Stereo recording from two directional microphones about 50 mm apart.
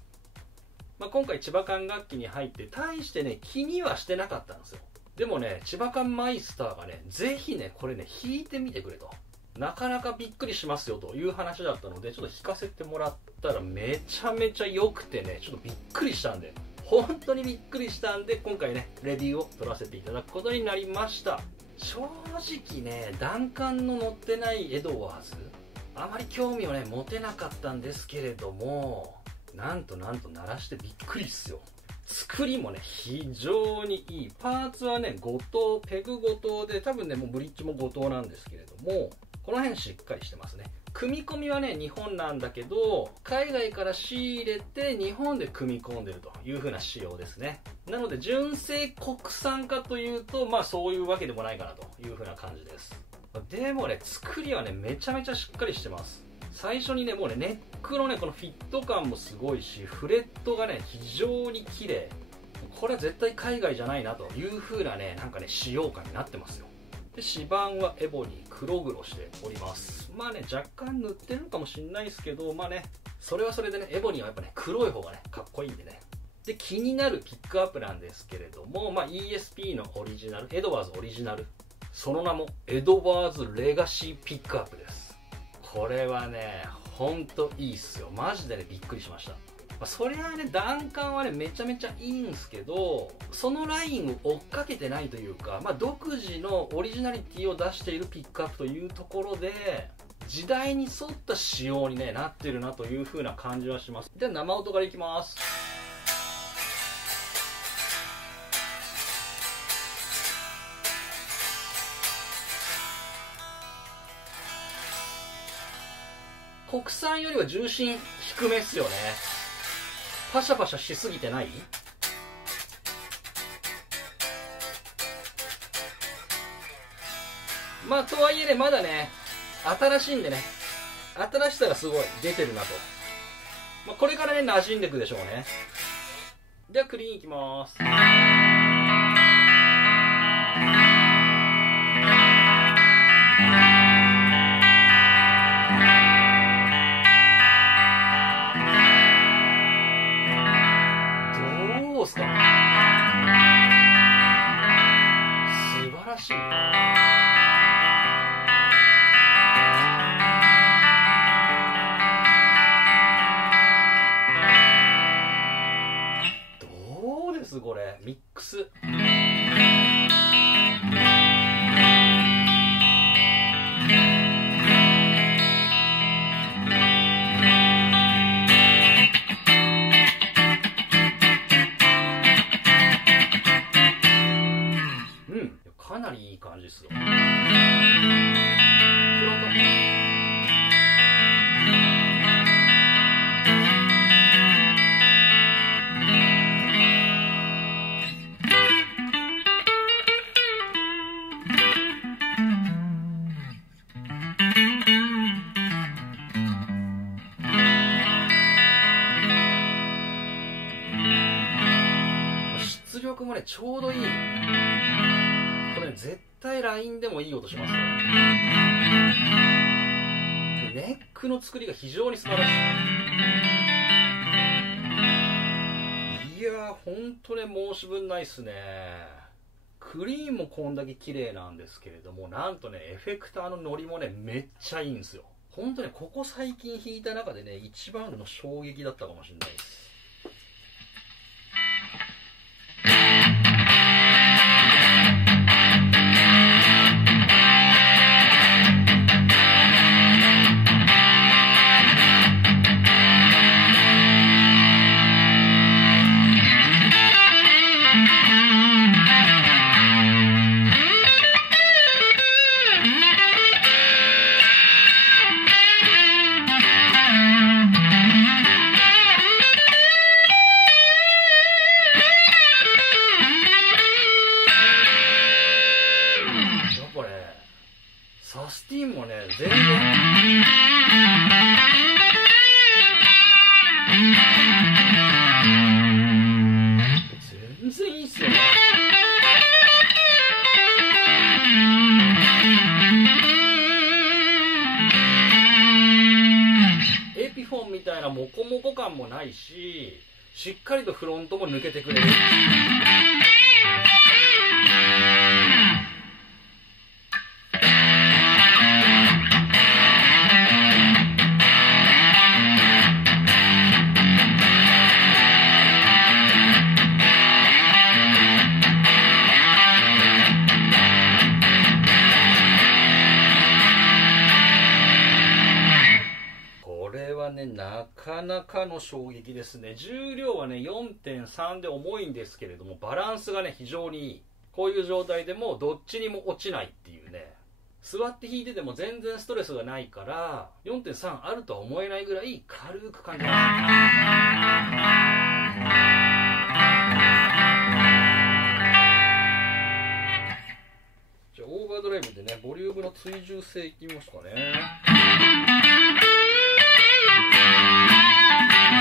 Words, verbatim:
まあ、今回千葉管楽器に入って大してね気にはしてなかったんですよ。でもね千葉管マイスターがねぜひねこれね弾いてみてくれと、なかなかびっくりしますよという話だったので、ちょっと弾かせてもらったらめちゃめちゃ良くてね、ちょっとびっくりしたんで、本当にびっくりしたんで今回ねレビューを取らせていただくことになりました。正直ね弾管の乗ってないエドワーズあまり興味をね持てなかったんですけれども、なんとなんと鳴らしてびっくりっすよ。作りもね非常にいい、パーツはねごとう、ペグごとうで、多分ねもうブリッジもごとうなんですけれども、この辺しっかりしてますね。組み込みはね日本なんだけど海外から仕入れて日本で組み込んでるという風な仕様ですね。なので純正国産かというとまあそういうわけでもないかなという風な感じです。でもね作りはねめちゃめちゃしっかりしてます。最初にねもうねネックのねこのフィット感もすごいし、フレットがね非常に綺麗、これは絶対海外じゃないなという風なねなんかね使用感になってますよ。で指板はエボニー黒黒しております。まあね若干塗ってるかもしれないですけど、まあねそれはそれでねエボニーはやっぱね黒い方がねかっこいいんでね。で気になるピックアップなんですけれども、まあ、イーエスピー のオリジナル、エドワーズオリジナル、その名もエドワーズレガシーピックアップです。これはねほんといいっすよ。マジでねびっくりしました。まあ、そりゃあね弾管はねめちゃめちゃいいんすけど、そのラインを追っかけてないというか、まあ、独自のオリジナリティを出しているピックアップというところで時代に沿った仕様に、ね、なってるなという風な感じはします。では生音からいきます。国産よりは重心低めっすよね。パシャパシャしすぎてない？まあとはいえねまだね新しいんでね、新しさがすごい出てるなと、まあ、これからね馴染んでいくでしょうね。ではクリーンいきます。どうすか？素晴らしい。これミックスうんかなりいい感じ。 ですよ。出力もねちょうどいい。これ、ね、絶対ラインでもいい音しますよ。ネックの作りが非常に素晴らしい。いやーほんとね申し分ないっすね。クリーンもこんだけ綺麗なんですけれども、なんとねエフェクターのノリもねめっちゃいいんですよ。ほんとねここ最近弾いた中でね一番の衝撃だったかもしれないです。サスティンもね全然全然いいっすよね。エピフォンみたいなモコモコ感もないし、しっかりとフロントも抜けてくれる。ね、なかなかの衝撃ですね。重量はね よんてんさん で重いんですけれども、バランスがね非常にいい。こういう状態でもどっちにも落ちないっていうね、座って弾いてても全然ストレスがないから よんてんさん あるとは思えないぐらい軽く感じます。じゃあオーバードライブでねボリュームの追従性いってみますかね。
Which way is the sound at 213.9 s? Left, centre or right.
Left.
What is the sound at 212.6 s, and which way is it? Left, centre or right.
Music, right.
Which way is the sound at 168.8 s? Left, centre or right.
Left.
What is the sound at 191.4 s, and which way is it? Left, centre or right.
Music, left.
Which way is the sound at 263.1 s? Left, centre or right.
Left.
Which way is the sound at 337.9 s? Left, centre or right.
Right.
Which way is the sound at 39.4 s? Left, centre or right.
Centre.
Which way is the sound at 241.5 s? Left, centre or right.
Left.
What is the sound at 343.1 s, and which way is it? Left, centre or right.
Music, left.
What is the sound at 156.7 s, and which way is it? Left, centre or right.
Music, left.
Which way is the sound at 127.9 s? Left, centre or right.
Centre.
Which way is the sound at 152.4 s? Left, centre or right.
Left.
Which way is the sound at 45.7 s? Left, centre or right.
Centre.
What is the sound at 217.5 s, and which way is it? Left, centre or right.
Music, left.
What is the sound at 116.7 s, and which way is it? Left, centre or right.
Speech, right.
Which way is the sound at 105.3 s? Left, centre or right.
Centre.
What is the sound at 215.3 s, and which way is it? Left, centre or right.
Music, left.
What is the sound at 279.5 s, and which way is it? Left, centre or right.
Music, left.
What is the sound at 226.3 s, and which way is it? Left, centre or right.
Speech, centre.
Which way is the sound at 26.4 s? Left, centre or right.
Centre.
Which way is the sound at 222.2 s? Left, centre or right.
Left.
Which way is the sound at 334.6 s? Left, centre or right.
Right.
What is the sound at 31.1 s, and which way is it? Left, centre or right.
Speech, right.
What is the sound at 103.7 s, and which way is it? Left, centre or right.
Speech, centre.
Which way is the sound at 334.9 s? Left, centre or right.
Centre.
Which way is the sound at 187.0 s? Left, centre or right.
Left.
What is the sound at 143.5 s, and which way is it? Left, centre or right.
Music, left.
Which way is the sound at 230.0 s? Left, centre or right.
Right.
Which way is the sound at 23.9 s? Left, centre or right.
Centre.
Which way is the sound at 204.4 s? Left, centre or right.
Left.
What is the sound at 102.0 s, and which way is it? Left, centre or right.
Speech, centre.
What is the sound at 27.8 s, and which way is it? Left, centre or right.
Speech, right.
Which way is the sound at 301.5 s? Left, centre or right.
Left.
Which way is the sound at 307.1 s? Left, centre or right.
Left.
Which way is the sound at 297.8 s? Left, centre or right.
Right.